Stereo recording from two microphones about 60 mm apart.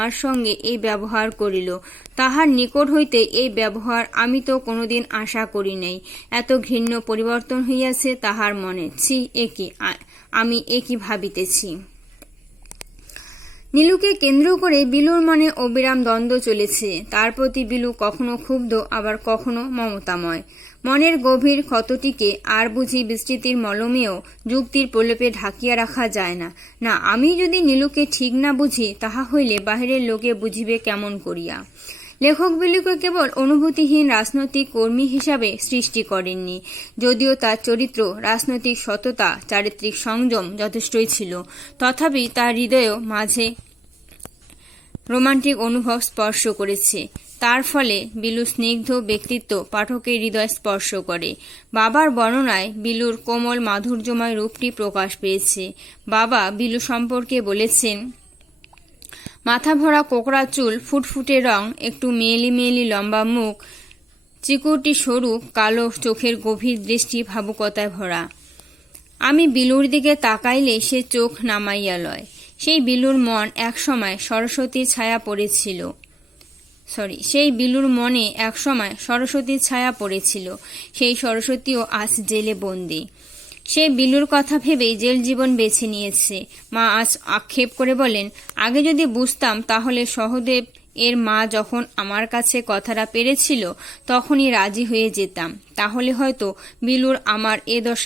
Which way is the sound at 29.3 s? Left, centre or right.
Left.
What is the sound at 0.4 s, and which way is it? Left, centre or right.
A woman's voice, left.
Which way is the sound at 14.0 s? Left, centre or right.
Left.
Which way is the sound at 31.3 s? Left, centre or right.
Left.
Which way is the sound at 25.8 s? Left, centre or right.
Left.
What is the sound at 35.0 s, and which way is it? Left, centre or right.
A woman's voice, left.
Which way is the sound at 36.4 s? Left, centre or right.
Left.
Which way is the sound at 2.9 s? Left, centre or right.
Left.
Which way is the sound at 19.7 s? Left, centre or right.
Left.